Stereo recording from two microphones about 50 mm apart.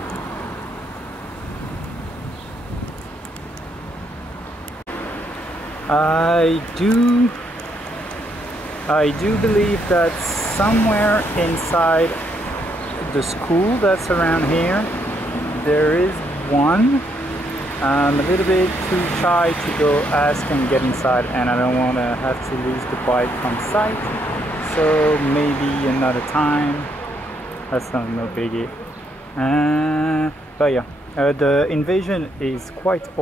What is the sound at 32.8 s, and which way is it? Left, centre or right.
Speech, left.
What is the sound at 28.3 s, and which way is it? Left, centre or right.
Speech, centre.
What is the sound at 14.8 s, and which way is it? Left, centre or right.
Air conditioning, left.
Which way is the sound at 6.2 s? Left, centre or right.
Centre.